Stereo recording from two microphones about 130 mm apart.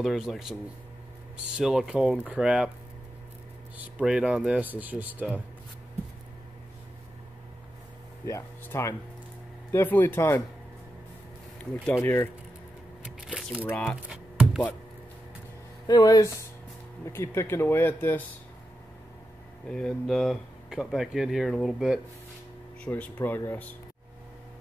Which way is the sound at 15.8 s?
30° left (ahead or behind).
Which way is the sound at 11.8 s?
20° left (ahead or behind).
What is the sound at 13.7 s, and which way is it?
Speech, 10° left (ahead or behind).